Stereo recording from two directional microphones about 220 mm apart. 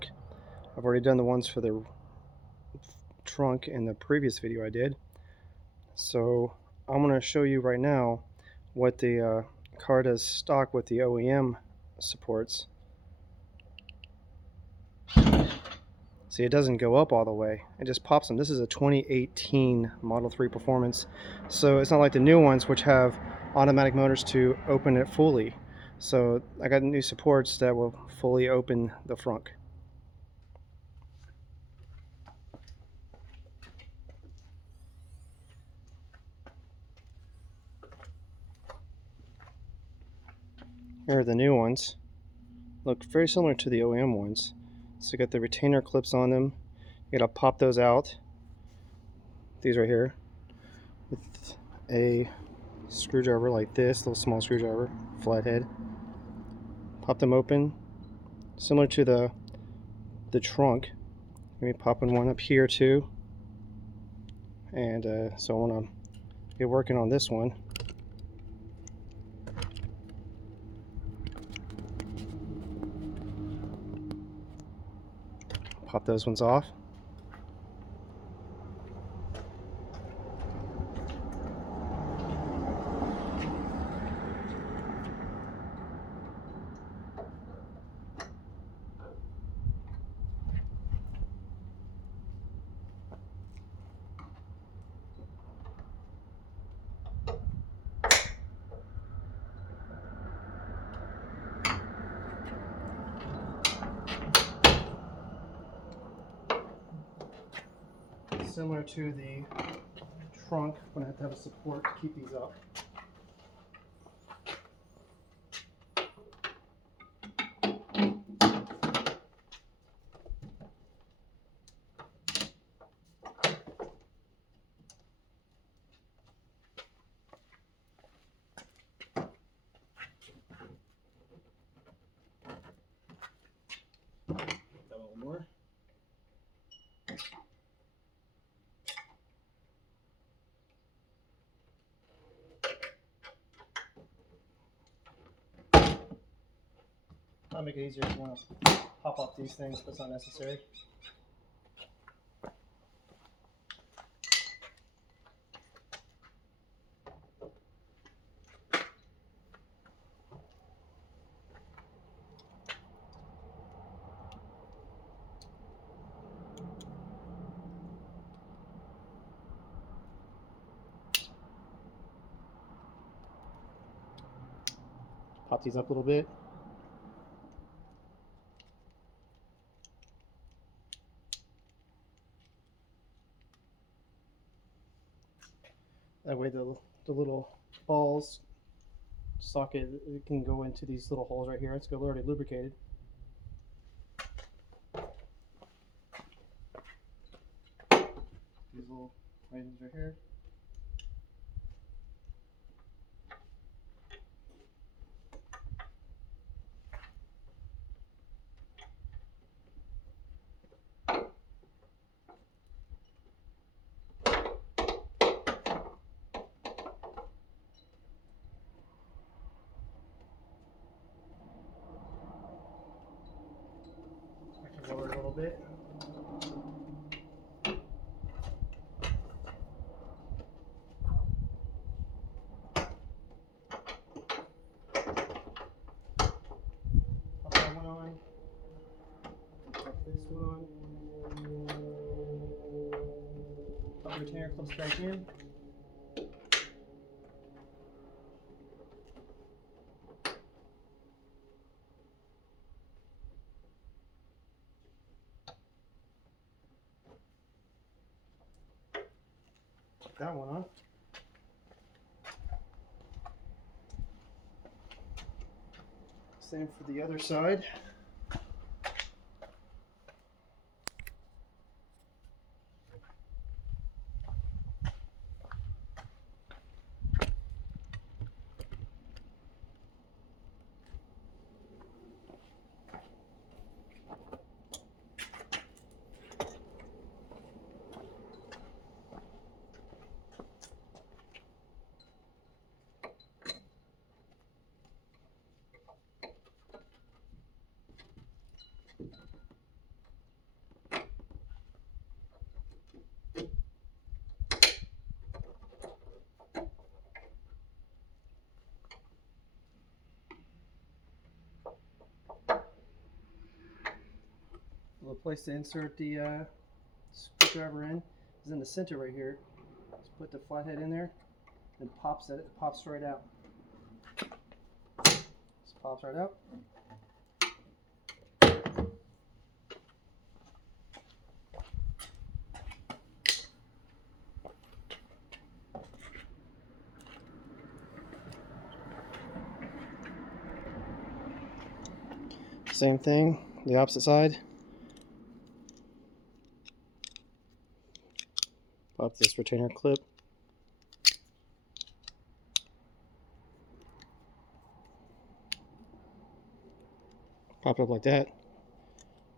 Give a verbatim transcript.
I've already done the ones for the trunk in the previous video I did. So I'm going to show you right now what the uh, car does stock with the O E M supports. See, it doesn't go up all the way. It just pops them. This is a twenty eighteen Model three Performance. So it's not like the new ones which have automatic motors to open it fully. So I got new supports that will fully open the frunk. Here are the new ones. Look very similar to the O E M ones. So you got the retainer clips on them. You gotta pop those out. These right here. With a screwdriver like this, little small screwdriver, flathead. Pop them open. Similar to the the trunk. Maybe popping one up here too. And uh, so I wanna get working on this one. Pop those ones off. Similar to the trunk, I'm going to have to have a support to keep these up. That a little more. I'll make it easier if you want to pop off these things, but it's not necessary. Pop these up a little bit. That way the, the little balls socket it can go into these little holes right here. It's already lubricated. These little items right here. Lower a little bit. Pop that one on. Pop this one on. Pop the retainer clips back in. That one on. Same for the other side. The place to insert the uh, screwdriver in is in the center right here. Just put the flathead in there and pops it. It pops right out. Just pops right out. Same thing, the opposite side. Pop this retainer clip. Pop it up like that.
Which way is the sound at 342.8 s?
20° left (ahead or behind).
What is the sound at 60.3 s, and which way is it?
Speech, 5° left (ahead or behind).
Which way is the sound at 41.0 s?
15° left (ahead or behind).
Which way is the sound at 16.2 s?
5° right (ahead or behind).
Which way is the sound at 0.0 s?
5° right (ahead or behind).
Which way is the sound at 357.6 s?
35° left (ahead or behind).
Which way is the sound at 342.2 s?
30° left (ahead or behind).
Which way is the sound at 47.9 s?
5° left (ahead or behind).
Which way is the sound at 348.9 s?
25° left (ahead or behind).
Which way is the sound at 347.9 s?
15° left (ahead or behind).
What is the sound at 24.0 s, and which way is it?
Speech, centre (ahead or behind).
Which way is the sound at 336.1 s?
25° right (ahead or behind).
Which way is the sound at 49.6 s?
10° left (ahead or behind).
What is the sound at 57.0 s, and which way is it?
Speech, 10° left (ahead or behind).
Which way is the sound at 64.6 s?
5° left (ahead or behind).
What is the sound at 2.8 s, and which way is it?
Speech, 5° right (ahead or behind).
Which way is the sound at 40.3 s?
20° left (ahead or behind).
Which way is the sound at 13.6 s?
40° right (ahead or behind).